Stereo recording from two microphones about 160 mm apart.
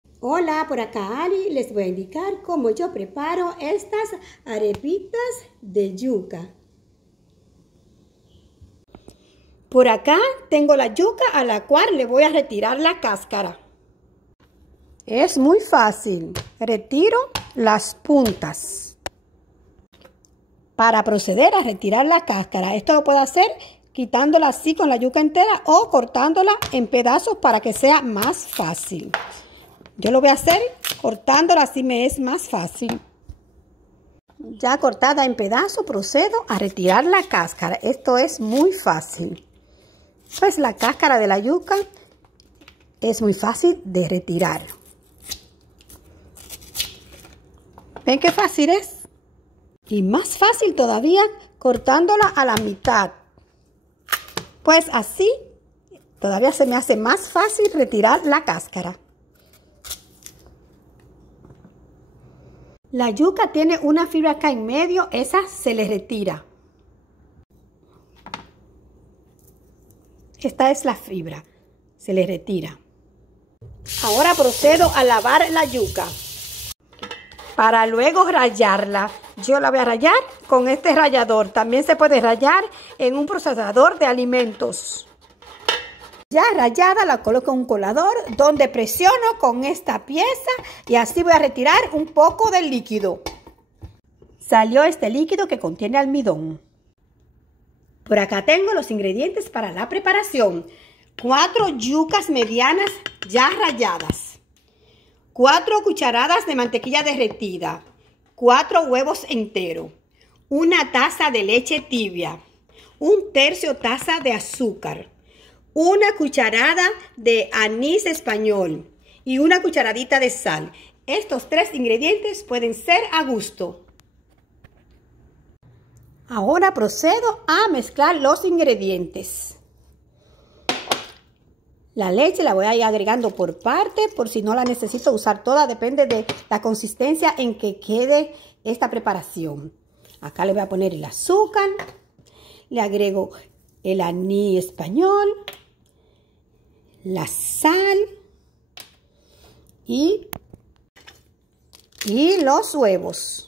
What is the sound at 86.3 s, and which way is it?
A woman's voice, 20° right (ahead or behind).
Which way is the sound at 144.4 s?
35° right (ahead or behind).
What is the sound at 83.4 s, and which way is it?
Speech, 20° left (ahead or behind).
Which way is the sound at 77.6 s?
20° left (ahead or behind).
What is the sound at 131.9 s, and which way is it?
A woman's voice, 30° right (ahead or behind).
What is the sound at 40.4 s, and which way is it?
A woman's voice, 15° left (ahead or behind).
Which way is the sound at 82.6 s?
10° right (ahead or behind).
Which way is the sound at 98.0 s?
10° left (ahead or behind).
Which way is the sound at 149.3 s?
30° right (ahead or behind).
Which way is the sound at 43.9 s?
20° left (ahead or behind).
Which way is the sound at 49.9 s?
30° left (ahead or behind).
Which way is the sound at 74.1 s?
5° left (ahead or behind).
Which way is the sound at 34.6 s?
20° left (ahead or behind).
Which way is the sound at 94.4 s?
10° right (ahead or behind).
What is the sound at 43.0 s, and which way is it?
Speech, 25° left (ahead or behind).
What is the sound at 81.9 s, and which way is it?
Speech, 15° left (ahead or behind).